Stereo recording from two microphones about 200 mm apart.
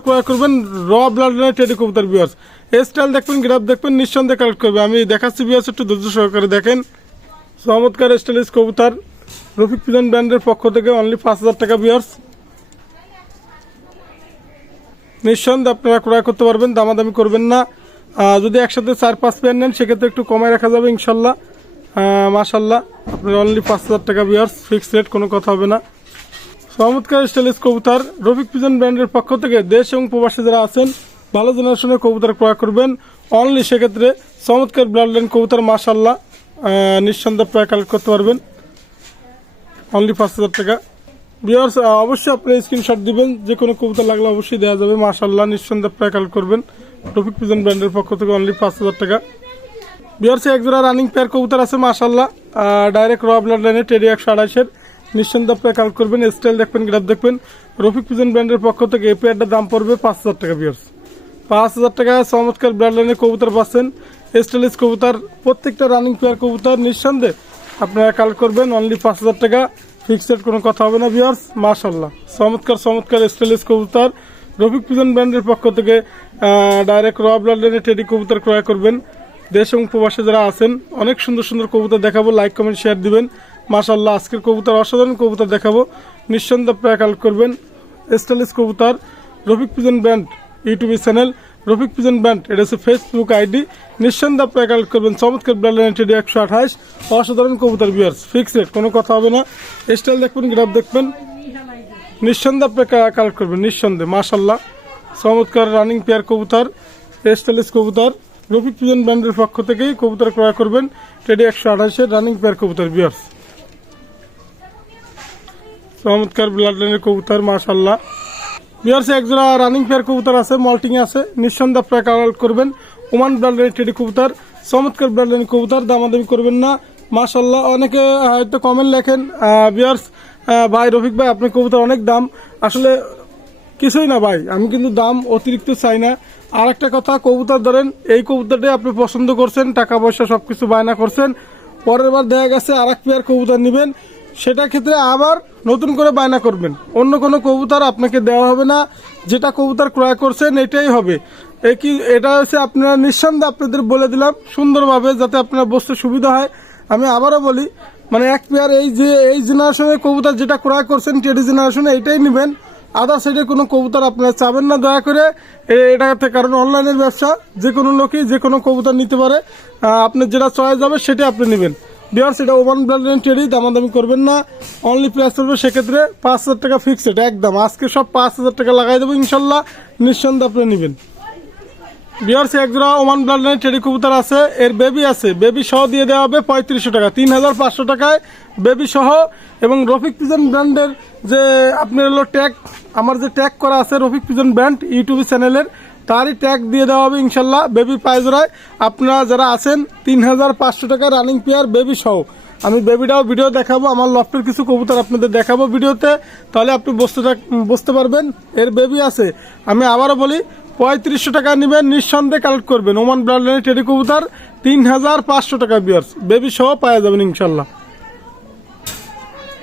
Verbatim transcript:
ক্রয় করবেন র ব্লাড লাইন টেডি কবুতর ভিউয়ার্স। এই স্টাইল দেখবেন, গ্রাফ দেখবেন, নিঃসন্দেহে কালেক্ট করবে। আমি দেখাচ্ছি ভিউয়ার্স, একটু ধৈর্য সহকারে দেখেন। চমৎকার স্টাইলিশ কবুতর রফিক পিজন ব্র্যান্ডের পক্ষ থেকে অনলি পাঁচ হাজার টাকা ভিউয়ার্স। নিঃসন্দেহে আপনারা ক্রয় করতে পারবেন, দামাদামি করবেন না। যদি একসাথে চার পাঁচ পেয়ার নেন সেক্ষেত্রে একটু কমায় রাখা যাবে ইনশাল্লাহ। মাশাল্লাহ, আপনার অনলি পাঁচ হাজার টাকা ভিউয়ার্স, ফিক্সড রেট, কোনো কথা হবে না। চমৎকার স্টাইলিশ কবুতর রফিক পিজন ব্র্যান্ডের পক্ষ থেকে দেশ এবং প্রবাসী যারা আছেন ভালো জেনারেশনের কবুতর ক্রয় করবেন অনলি, সেক্ষেত্রে চমৎকার ব্লাড লাইন কবুতর মাশাল্লাহ নিঃসন্দেহে প্রায় কালেক্ট করতে পারবেন অনলি পাঁচ হাজার টাকা ভিউয়ার্স। অবশ্যই আপনি স্ক্রিনশট দিবেন, যে কোনো কবুতর লাগলে অবশ্যই দেওয়া যাবে মাশাল্লাহ, নিঃসন্দেহে প্রায় কালেক্ট করবেন রফিক পিজন ব্র্যান্ডের পক্ষ থেকে অনলি পাঁচ হাজার টাকা ভিউয়ার্স। এক জোড়া রানিং পেয়ার কবুতর আছে মাশাল্লাহ, ডাইরেক্ট র ব্লাড লাইনে টেডি একশো আড়াইশের, নিঃসন্দেহে আপনারা কালেক্ট করবেন। স্টাইল দেখবেন, গ্রাফ দেখবেন, রফিক পিজন ব্র্যান্ডের পক্ষ থেকে এই পেয়ারটার দাম পড়বে পাঁচ হাজার টাকা ভিউয়ার্স। পাঁচ হাজার টাকা চমৎকার ব্লাড লাইনের কবুতর পাচ্ছেন, স্টাইলিশ কবুতর, প্রত্যেকটা রানিং পেয়ার কবুতর নিঃসন্দেহে আপনারা কালেক্ট করবেন অনলি পাঁচ হাজার টাকা, ফিক্সড, কোনো কথা হবে না ভিউয়ার্স। মাশাল্লাহ, চমৎকার চমৎকার স্টাইলিশ কবুতর রফিক পিজন ব্র্যান্ডের পক্ষ থেকে ডাইরেক্ট র ব্লাড লাইনের টেডি কবুতর ক্রয় করবেন। দেশ এবং প্রবাসী যারা আছেন অনেক সুন্দর সুন্দর কবুতর দেখাবো, লাইক কমেন্ট শেয়ার দিবেন মাশাল্লাহ। আজকের কবুতর অসাধারণ কবুতর দেখাবো, নিঃসন্দেহে আপনারা কালেক্ট করবেন। স্টাইলিশ কবুতর Rafiq pigeon brand YouTube channel Rafiq pigeon brand, এটা হচ্ছে ফেসবুক আইডি, নিঃসন্দেহে আপনারা কালেক্ট করবেন চমৎকার ব্লাড লাইন টেডি একশো আঠাশ, অসাধারণ কবুতর ভিউয়ার্স, ফিক্সড রেট, কোনো কথা হবে না। স্টাইল দেখবেন, গ্রাফ দেখবেন, নিঃসন্দেহে আপনারা কালেক্ট করবেন নিঃসন্দেহে মাশাল্লাহ। চমৎকার রানিং পেয়ার কবুতর স্টাইলিশ কবুতর রফিক পিজন ব্র্যান্ডের পক্ষ থেকেই কবুতর ক্রয় করবেন টেডি একশো আঠাশের রানিং পেয়ার কবুতর ভিউয়ার্স। চমৎকার ব্লাড লাইনের কবুতর মাশাল্লাহ ভিউয়ার্স। একজোড়া রানিং পেয়ার কবুতর আছে, মল্টিং আছে, নিঃসন্দেহে আপনারা কালেক্ট করবেন ওমান ব্লাড লাইনের টেডি কবুতর, চমৎকার ব্লাড লাইনের কবুতর, দামাদামি করবেন না মাশাল্লাহ। অনেকে হয়তো কমেন্ট লেখেন ভিউয়ার্স, ভাই রফিক ভাই আপনার কবুতর অনেক দাম, আসলে কিছুই না ভাই, আমি কিন্তু দাম অতিরিক্ত চাই না। আর একটা কথা, কবুতর ধরেন এই কবুতরটাই আপনি পছন্দ করছেন, টাকা পয়সা সবকিছু বায়না করছেন, পরের বার দেখা গেছে আর এক পেয়ার কবুতর নেবেন, সেটা ক্ষেত্রে আবার নতুন করে বায়না করবেন, অন্য কোনো কবুতর আপনাকে দেওয়া হবে না, যেটা কবুতর ক্রয় করছেন এটাই হবে। এই কি এটা হচ্ছে আপনারা নিঃসন্দেহে আপনাদের বলে দিলাম সুন্দরভাবে, যাতে আপনার বসতে সুবিধা হয়। আমি আবারও বলি, মানে এক পেয়ার এই যে এই জেনারেশনের কবুতর যেটা ক্রয় করছেন টেডি জেনারেশনে এইটাই নেবেন, আদার সাইডে কোনো কবুতর আপনারা চাবেন না দয়া করে এটাতে, কারণ অনলাইনের ব্যবসা, যে কোনো লোকই যে কোনো কবুতর নিতে পারে, আপনার যেটা চয়েস যাবে সেটা আপনি নেবেন ভিউয়ার্স। এটা ওমান ব্লাড লাইন টেডি, দামাদামি করবেন না, অনলি প্রাইস পড়বে সেক্ষেত্রে পাঁচ হাজার টাকা ফিক্সড একদম, আজকে সব পাঁচ হাজার টাকা লাগাই দেবো ইনশাল্লাহ, নিঃসন্দেহে আপনি নেবেন ভিউয়ার্স। একজোড়া ওমান ব্লাড লাইন টেডি কবুতর আছে, এর বেবি আছে, বেবি সহ দিয়ে দেওয়া হবে পঁয়ত্রিশশো টাকা, তিন হাজার পাঁচশো টাকায় বেবি সহ। এবং রফিক পিজন ব্র্যান্ডের যে আপনার হলো ট্যাগ, আমার যে ট্যাগ করা আছে রফিক পিজন ব্র্যান্ড ইউটিউব চ্যানেলের, তারই ট্যাগ দিয়ে দেওয়া হবে ইনশাল্লাহ। বেবি পায়জোড়ায় আপনারা যারা আছেন তিন হাজার পাঁচশো টাকা রানিং পেয়ার বেবি সহ। আমি বেবিটাও ভিডিও দেখাবো, আমার লফটের কিছু কবুতর আপনাদের দেখাবো ভিডিওতে, তাহলে আপনি বুঝতে বুঝতে পারবেন। এর বেবি আছে, আমি আবারও বলি পঁয়ত্রিশশো টাকা নেবেন, নিঃসন্দেহে কালেক্ট করবেন ওমান ব্লাড লাইনের টেডি কবুতর, তিন হাজার পাঁচশো টাকা ভিউয়ার্স, বেবি সহ পাওয়া যাবেন ইনশাল্লাহ।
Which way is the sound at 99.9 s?
45° right (ahead or behind).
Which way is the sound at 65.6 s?
15° left (ahead or behind).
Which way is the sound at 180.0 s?
30° left (ahead or behind).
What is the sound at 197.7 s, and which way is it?
A man's voice, centre (ahead or behind).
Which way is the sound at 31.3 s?
30° left (ahead or behind).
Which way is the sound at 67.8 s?
Centre (ahead or behind).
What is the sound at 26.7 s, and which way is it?
A man's voice, 5° left (ahead or behind).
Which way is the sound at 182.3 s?
Centre (ahead or behind).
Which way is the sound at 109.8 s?
5° left (ahead or behind).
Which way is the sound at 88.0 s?
15° left (ahead or behind).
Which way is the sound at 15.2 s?
Centre (ahead or behind).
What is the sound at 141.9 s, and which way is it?
Speech, 20° left (ahead or behind).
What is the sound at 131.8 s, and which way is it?
A man's voice, 10° left (ahead or behind).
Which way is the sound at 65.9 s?
25° left (ahead or behind).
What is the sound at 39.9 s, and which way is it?
A man's voice, centre (ahead or behind).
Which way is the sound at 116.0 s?
10° left (ahead or behind).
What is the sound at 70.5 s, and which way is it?
A man's voice, centre (ahead or behind).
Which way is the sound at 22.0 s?
5° right (ahead or behind).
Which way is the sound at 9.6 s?
15° left (ahead or behind).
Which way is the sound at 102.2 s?
Centre (ahead or behind).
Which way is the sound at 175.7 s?
10° right (ahead or behind).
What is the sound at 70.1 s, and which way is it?
Speech, 20° left (ahead or behind).